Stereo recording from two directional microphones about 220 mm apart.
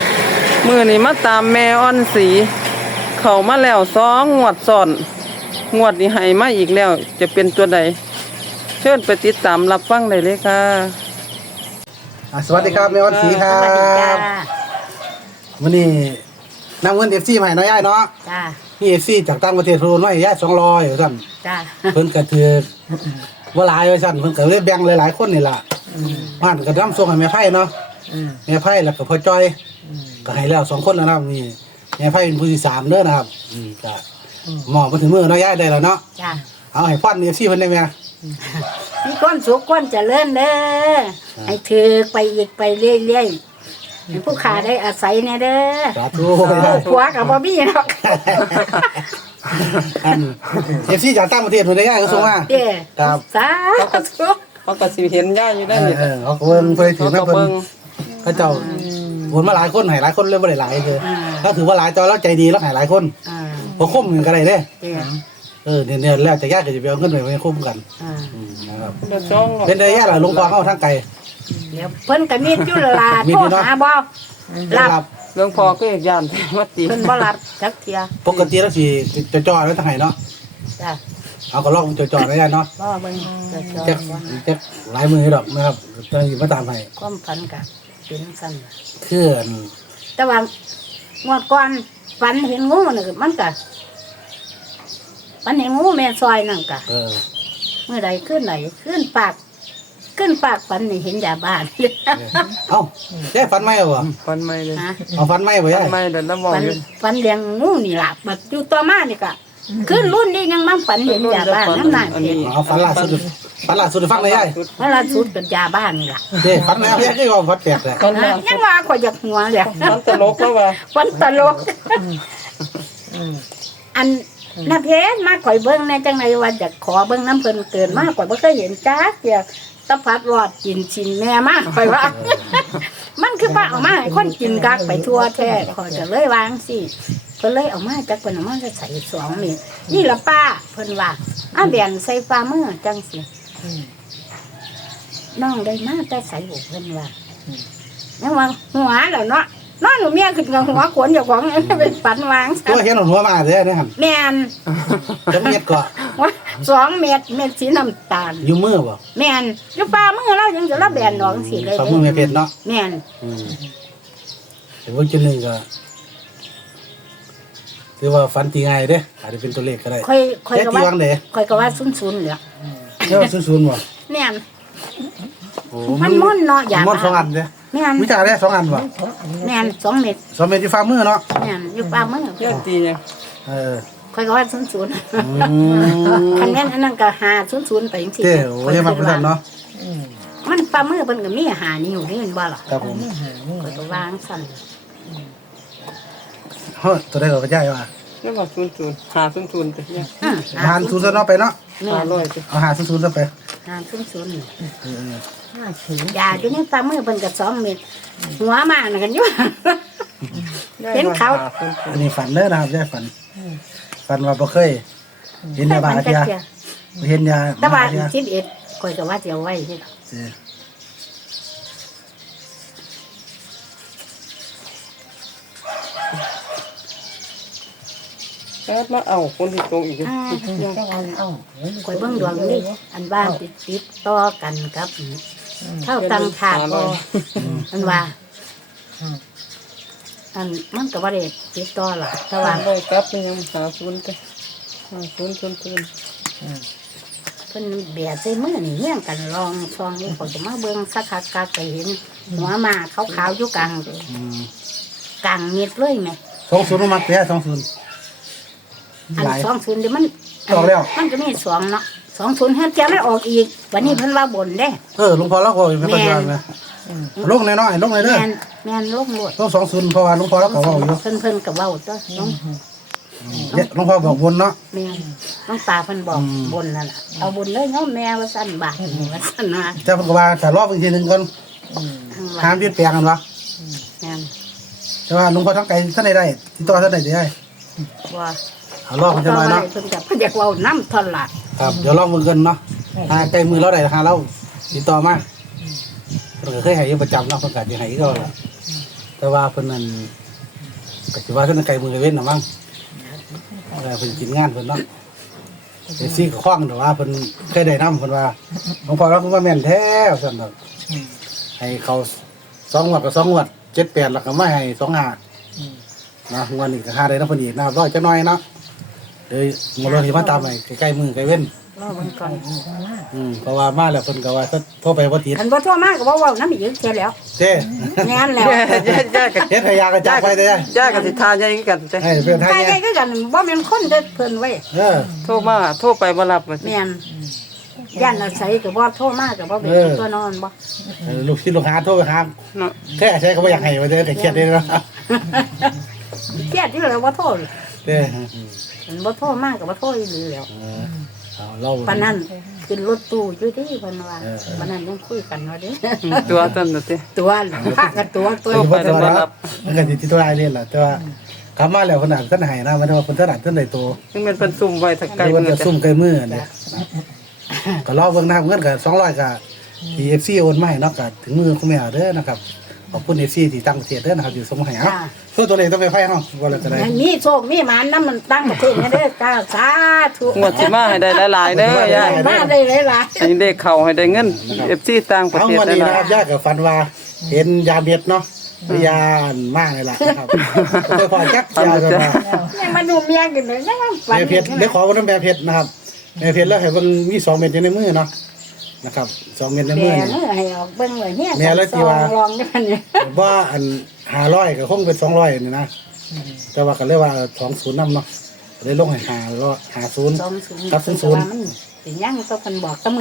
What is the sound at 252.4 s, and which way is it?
Speech, 10° right (ahead or behind).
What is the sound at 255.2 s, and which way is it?
Speech, 5° right (ahead or behind).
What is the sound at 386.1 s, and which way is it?
Speech, 35° right (ahead or behind).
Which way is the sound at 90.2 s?
10° right (ahead or behind).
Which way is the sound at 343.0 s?
35° right (ahead or behind).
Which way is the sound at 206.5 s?
10° right (ahead or behind).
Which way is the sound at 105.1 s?
30° right (ahead or behind).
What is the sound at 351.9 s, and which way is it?
Speech, 15° left (ahead or behind).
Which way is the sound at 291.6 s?
25° right (ahead or behind).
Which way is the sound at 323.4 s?
30° right (ahead or behind).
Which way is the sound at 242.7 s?
20° left (ahead or behind).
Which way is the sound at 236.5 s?
25° left (ahead or behind).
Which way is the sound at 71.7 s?
10° right (ahead or behind).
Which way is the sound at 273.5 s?
15° right (ahead or behind).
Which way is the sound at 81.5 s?
30° right (ahead or behind).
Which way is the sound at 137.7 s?
10° right (ahead or behind).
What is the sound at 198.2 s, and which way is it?
Speech, 30° left (ahead or behind).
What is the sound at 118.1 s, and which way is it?
Speech, 5° right (ahead or behind).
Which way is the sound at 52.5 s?
10° right (ahead or behind).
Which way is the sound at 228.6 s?
30° left (ahead or behind).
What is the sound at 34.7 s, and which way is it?
Speech, 30° right (ahead or behind).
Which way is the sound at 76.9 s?
10° right (ahead or behind).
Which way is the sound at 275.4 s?
5° right (ahead or behind).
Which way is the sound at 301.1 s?
20° right (ahead or behind).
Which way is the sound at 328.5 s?
Centre (ahead or behind).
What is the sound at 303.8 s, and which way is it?
Speech, 25° right (ahead or behind).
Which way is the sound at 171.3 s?
5° right (ahead or behind).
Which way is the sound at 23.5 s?
25° right (ahead or behind).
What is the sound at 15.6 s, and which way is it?
Speech, 15° right (ahead or behind).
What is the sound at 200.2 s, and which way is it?
Speech, 5° right (ahead or behind).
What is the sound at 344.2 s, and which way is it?
Speech, 35° right (ahead or behind).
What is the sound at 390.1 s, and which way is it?
A woman's voice, 10° left (ahead or behind).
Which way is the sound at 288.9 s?
10° right (ahead or behind).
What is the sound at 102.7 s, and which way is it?
Speech, 30° right (ahead or behind).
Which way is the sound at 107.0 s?
5° right (ahead or behind).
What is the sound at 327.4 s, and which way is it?
Speech, 30° right (ahead or behind).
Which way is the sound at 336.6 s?
15° left (ahead or behind).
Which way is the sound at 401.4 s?
35° right (ahead or behind).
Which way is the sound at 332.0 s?
30° right (ahead or behind).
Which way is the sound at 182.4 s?
25° left (ahead or behind).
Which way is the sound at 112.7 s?
30° right (ahead or behind).